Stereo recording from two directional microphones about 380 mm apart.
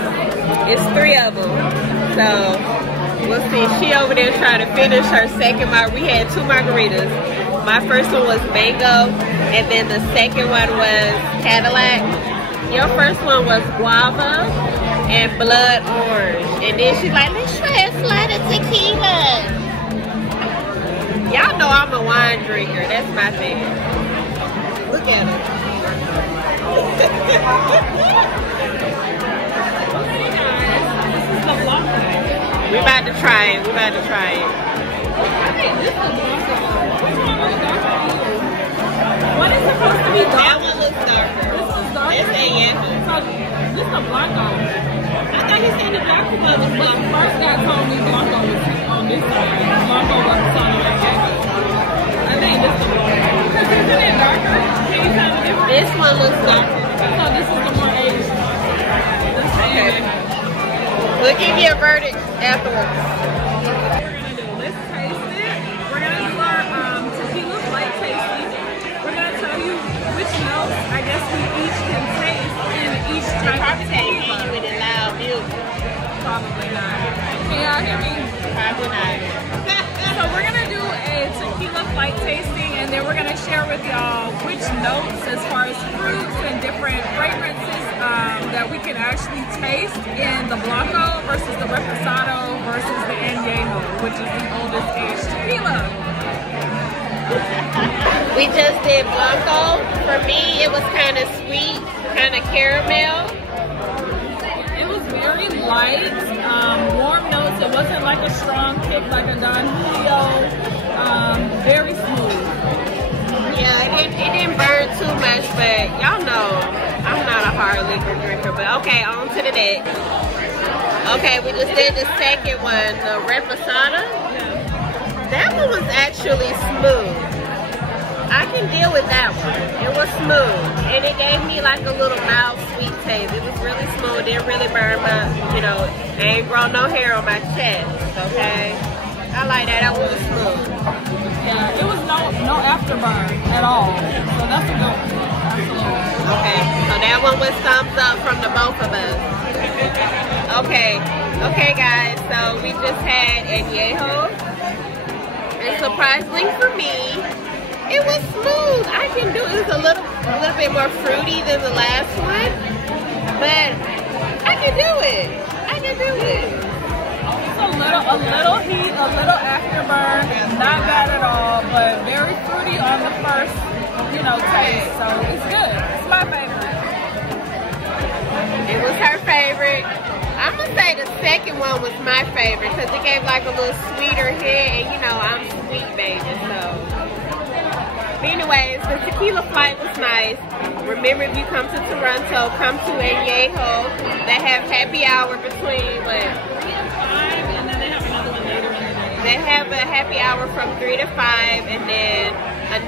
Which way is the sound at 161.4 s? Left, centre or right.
Centre.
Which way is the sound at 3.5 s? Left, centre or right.
Centre.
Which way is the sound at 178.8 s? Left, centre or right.
Centre.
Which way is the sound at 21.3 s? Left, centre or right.
Centre.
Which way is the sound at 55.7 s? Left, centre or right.
Centre.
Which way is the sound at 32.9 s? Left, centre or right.
Centre.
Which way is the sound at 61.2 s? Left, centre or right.
Centre.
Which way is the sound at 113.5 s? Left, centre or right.
Centre.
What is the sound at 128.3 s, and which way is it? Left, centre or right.
Speech, centre.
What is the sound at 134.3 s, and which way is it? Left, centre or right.
Speech, centre.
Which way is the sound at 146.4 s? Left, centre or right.
Centre.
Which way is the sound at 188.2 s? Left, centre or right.
Centre.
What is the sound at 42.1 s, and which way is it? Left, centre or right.
Speech, centre.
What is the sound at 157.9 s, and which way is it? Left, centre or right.
Speech, centre.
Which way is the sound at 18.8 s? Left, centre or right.
Centre.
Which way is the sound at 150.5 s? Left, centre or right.
Centre.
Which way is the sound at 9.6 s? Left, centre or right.
Centre.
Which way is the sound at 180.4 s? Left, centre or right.
Centre.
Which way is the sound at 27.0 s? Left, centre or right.
Centre.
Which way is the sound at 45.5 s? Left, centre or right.
Centre.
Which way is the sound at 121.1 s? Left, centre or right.
Centre.